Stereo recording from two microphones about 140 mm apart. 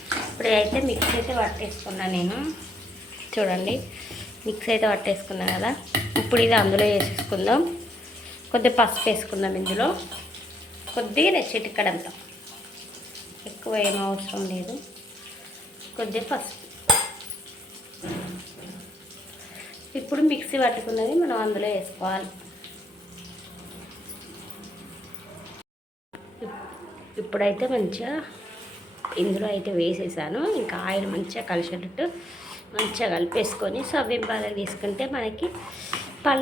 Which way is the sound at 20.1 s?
10° left (ahead or behind).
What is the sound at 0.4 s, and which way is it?
Dishes, centre (ahead or behind).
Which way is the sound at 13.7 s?
10° left (ahead or behind).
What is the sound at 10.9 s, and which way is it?
A woman's voice, 10° left (ahead or behind).